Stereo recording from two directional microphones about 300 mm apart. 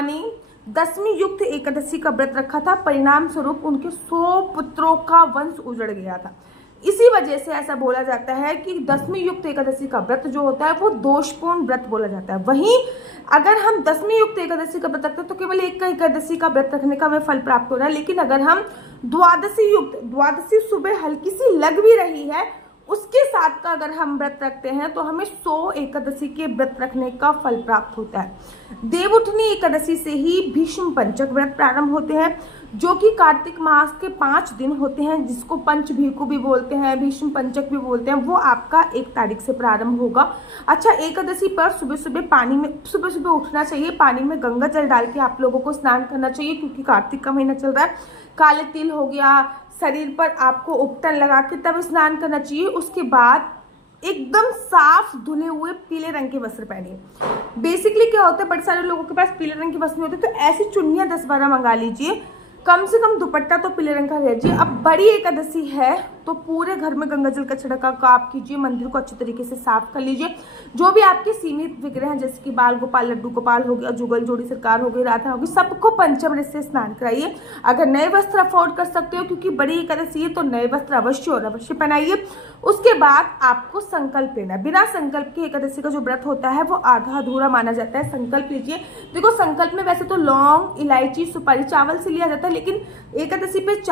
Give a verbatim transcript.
दसवीं युक्त एकादशी का व्रत रखा था, परिणाम स्वरूप उनके सौ पुत्रों का वंश उजड़ गया था। इसी वजह से ऐसा बोला जाता है कि दसवीं युक्त एकादशी का व्रत जो होता है वो दोषपूर्ण व्रत बोला जाता है। वहीं अगर हम दसवीं युक्त एकादशी का व्रत रखते हैं तो केवल एक एकादशी का व्रत रखने का हमें फल प्राप्त हो रहा है, लेकिन अगर हम द्वादशी युक्त, द्वादशी सुबह हल्की सी लग भी रही है उसके साथ का अगर हम व्रत रखते हैं तो हमें सौ एकादशी के व्रत रखने का फल प्राप्त होता है। देवउठनी एकादशी से ही भीष्म पंचक व्रत प्रारंभ होते हैं, जो कि कार्तिक मास के पाँच दिन होते हैं, जिसको पंच भीकु भी बोलते हैं, भीष्म पंचक भी बोलते हैं। वो आपका एक तारीख से प्रारंभ होगा। अच्छा, एकादशी पर सुबह सुबह पानी में सुबह सुबह उठना चाहिए, पानी में गंगा जल डाल के आप लोगों को स्नान करना चाहिए, क्योंकि कार्तिक का महीना चल रहा है। काले तिल हो गया, शरीर पर आपको उपटन लगा के तब स्नान करना चाहिए। उसके बाद एकदम साफ धुले हुए पीले रंग के वस्त्र पहनिए। बेसिकली क्या होता है, बड़े सारे लोगों के पास पीले रंग के वस्त्र नहीं होते, तो ऐसी चुन्नियाँ दस बारह मंगा लीजिए। कम से कम दुपट्टा तो पीले रंग का लीजिए। अब बड़ी एकादशी है तो पूरे घर में गंगा जल का छिड़काव आप कीजिए, मंदिर को अच्छी तरीके से साफ कर लीजिए। जो भी आपके सीमित विग्रह हैं, जैसे कि बाल गोपाल, लड्डू गोपाल हो गया, जुगल जोड़ी सरकार हो गई, राधा होगी, सबको पंचामृत से स्नान कराइए। अगर नए वस्त्र अफोर्ड कर सकते हो, क्योंकि बड़ी एकादशी है, तो नए वस्त्र अवश्य और अवश्य पहनाइए। उसके बाद आपको संकल्प लेना। बिना संकल्प के एकादशी का जो व्रत होता है वो आधा अधूरा माना जाता है। संकल्प लीजिए। देखो, संकल्प में वैसे तो लौंग, इलायची, सुपारी, चावल से लिया जाता है, लेकिन एकादशी पे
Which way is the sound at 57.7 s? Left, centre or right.
Centre.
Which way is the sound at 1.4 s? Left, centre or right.
Centre.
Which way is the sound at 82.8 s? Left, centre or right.
Centre.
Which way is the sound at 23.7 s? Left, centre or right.
Centre.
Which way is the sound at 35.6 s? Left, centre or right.
Centre.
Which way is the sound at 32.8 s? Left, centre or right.
Centre.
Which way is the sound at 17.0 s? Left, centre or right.
Centre.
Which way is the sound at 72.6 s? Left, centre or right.
Centre.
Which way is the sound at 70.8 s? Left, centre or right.
Centre.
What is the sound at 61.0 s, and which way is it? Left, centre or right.
A woman's voice, centre.